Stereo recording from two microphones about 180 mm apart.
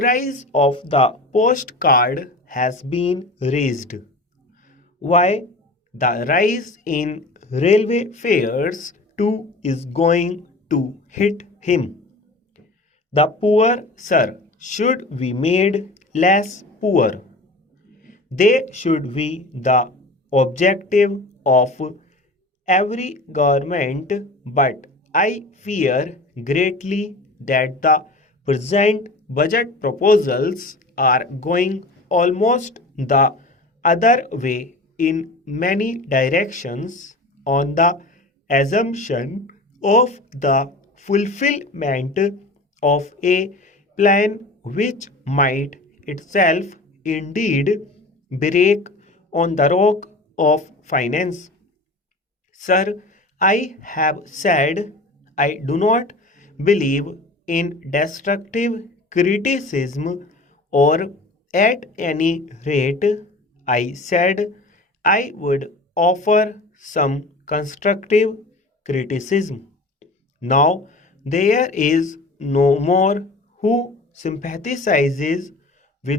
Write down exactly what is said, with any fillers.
Price of the postcard has been raised. Why? The rise in railway fares too is going to hit him. The poor, sir, should be made less poor. They should be the objective of every government, but I fear greatly that the present budget proposals are going almost the other way in many directions on the assumption of the fulfillment of a plan which might itself indeed break on the rock of finance. Sir, I have said I do not believe in destructive criticism, or at any rate, I said I would offer some constructive criticism. Now there is no more who sympathizes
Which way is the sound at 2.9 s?
30° left (ahead or behind).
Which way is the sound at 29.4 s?
50° left (ahead or behind).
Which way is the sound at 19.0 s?
35° left (ahead or behind).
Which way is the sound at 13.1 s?
35° left (ahead or behind).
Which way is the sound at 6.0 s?
45° left (ahead or behind).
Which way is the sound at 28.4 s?
35° left (ahead or behind).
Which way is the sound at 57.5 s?
45° left (ahead or behind).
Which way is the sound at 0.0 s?
45° left (ahead or behind).